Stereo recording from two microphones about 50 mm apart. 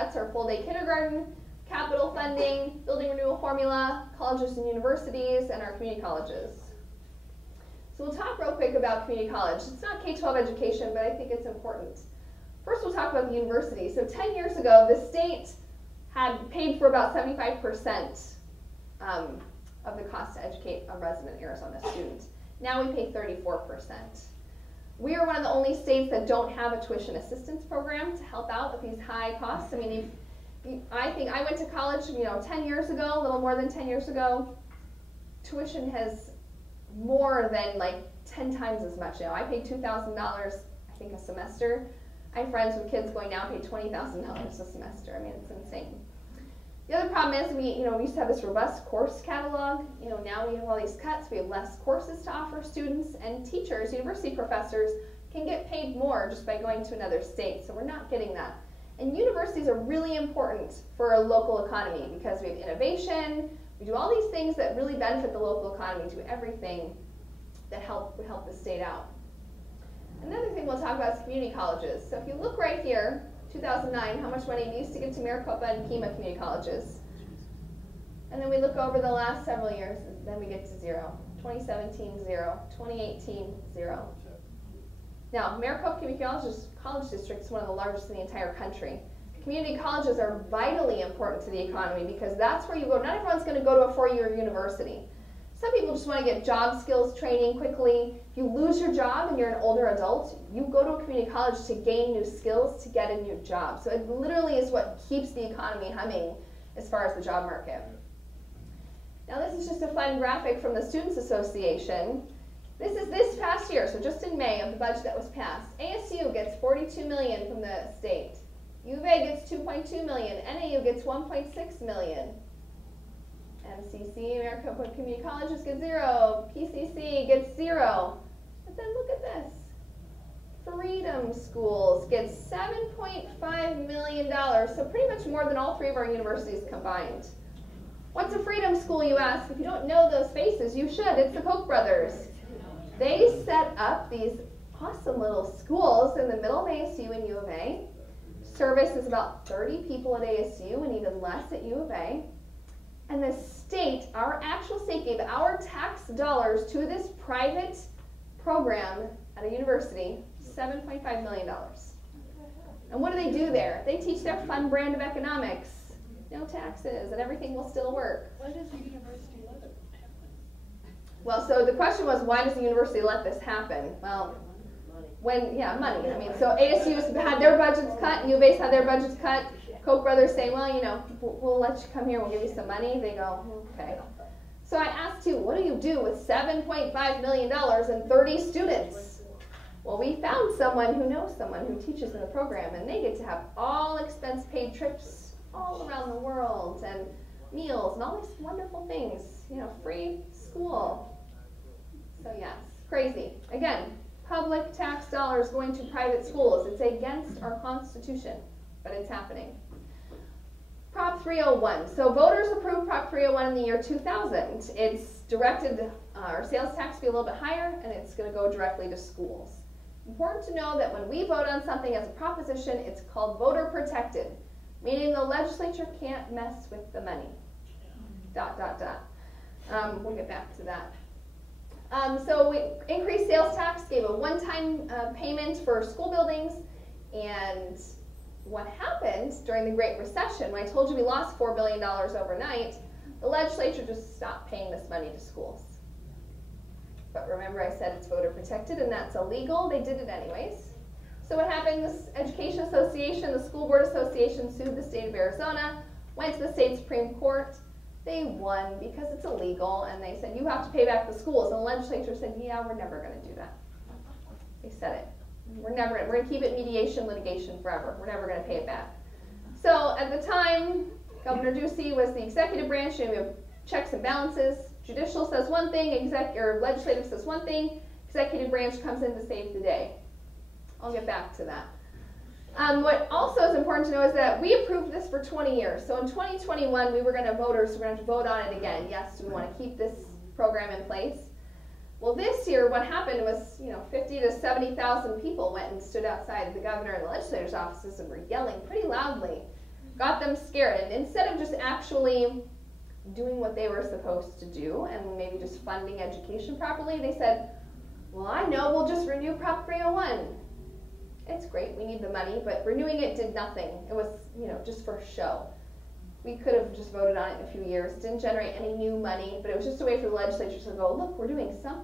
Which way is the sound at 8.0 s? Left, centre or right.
Centre.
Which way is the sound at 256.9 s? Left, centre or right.
Centre.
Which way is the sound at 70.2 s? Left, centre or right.
Centre.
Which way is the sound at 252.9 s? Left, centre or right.
Centre.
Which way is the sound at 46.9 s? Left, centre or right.
Centre.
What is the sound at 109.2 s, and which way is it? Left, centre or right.
A woman's voice, centre.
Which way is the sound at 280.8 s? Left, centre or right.
Centre.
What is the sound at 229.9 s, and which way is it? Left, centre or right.
A woman's voice, centre.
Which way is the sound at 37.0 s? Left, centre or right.
Centre.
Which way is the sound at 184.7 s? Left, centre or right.
Centre.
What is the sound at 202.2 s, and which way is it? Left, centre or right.
A woman's voice, centre.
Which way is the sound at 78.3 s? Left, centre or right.
Centre.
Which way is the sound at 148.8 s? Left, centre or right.
Centre.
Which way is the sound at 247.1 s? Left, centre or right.
Centre.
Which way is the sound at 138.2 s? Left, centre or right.
Centre.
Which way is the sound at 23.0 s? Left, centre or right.
Centre.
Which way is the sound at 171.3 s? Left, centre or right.
Centre.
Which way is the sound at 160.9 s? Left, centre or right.
Centre.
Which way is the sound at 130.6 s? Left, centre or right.
Centre.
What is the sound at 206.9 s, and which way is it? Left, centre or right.
A woman's voice, centre.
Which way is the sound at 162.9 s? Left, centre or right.
Centre.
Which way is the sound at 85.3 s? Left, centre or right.
Centre.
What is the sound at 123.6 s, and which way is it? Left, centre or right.
A woman's voice, centre.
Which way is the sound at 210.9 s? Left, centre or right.
Centre.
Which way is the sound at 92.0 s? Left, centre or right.
Centre.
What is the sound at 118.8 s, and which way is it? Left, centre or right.
A woman's voice, centre.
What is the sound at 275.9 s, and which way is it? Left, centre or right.
A woman's voice, centre.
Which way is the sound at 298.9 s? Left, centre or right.
Centre.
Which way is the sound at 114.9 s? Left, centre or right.
Centre.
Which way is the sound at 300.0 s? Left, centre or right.
Centre.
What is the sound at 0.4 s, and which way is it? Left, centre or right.
A woman's voice, centre.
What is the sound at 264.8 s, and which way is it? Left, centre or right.
A woman's voice, centre.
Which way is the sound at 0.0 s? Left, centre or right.
Centre.